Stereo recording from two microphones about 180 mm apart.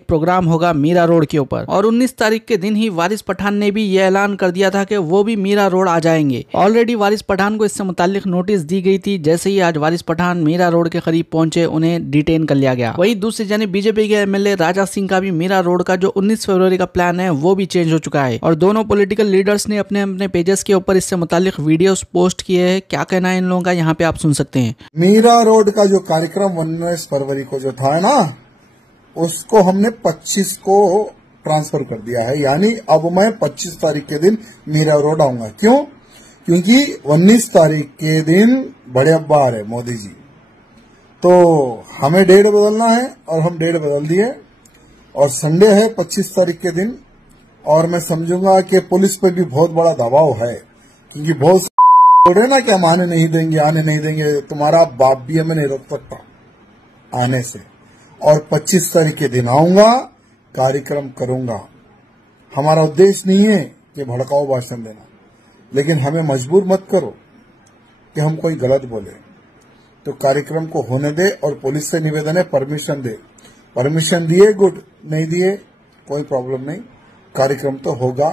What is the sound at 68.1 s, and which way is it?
Speech, 15° right (ahead or behind).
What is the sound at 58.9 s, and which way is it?
Speech, 15° right (ahead or behind).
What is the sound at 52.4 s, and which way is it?
A man's voice, 15° right (ahead or behind).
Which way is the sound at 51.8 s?
Centre (ahead or behind).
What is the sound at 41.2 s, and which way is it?
A man's voice, 10° right (ahead or behind).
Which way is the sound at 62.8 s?
15° right (ahead or behind).